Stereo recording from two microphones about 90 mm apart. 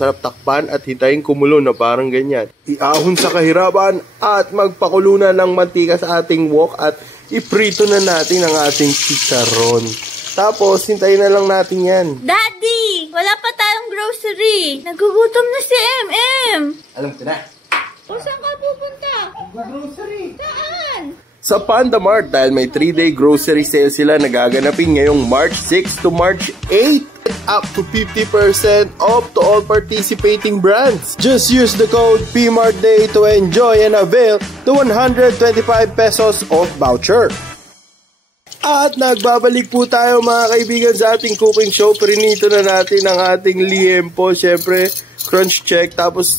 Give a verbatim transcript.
Sarap takpan at hintayin kumulo na parang ganyan. Iahon sa kahirapan at magpakulo na ng mantika sa ating wok at iprito na natin ang ating chicharon. Tapos, hintayin na lang natin yan. Daddy! Wala pa tayong grocery. Nagugutom na si M M. Alam ko na. O, saan ka pupunta? Grocery. Saan? Sa Panda Mart dahil may three day grocery sale sila nagaganapin ngayong March sixth to March eighth. Up to fifty percent off to all participating brands. Just use the code P Mart Day to enjoy and avail the one hundred twenty-five pesos off voucher. At nagbabalik po tayo mga kaibigan sa ating cooking show. Prinito na natin ang ating liempo. Siyempre, crunch check. Tapos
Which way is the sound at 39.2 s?
35° right (ahead or behind).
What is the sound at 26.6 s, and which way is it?
Speech, 30° right (ahead or behind).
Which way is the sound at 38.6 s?
55° right (ahead or behind).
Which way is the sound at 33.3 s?
40° right (ahead or behind).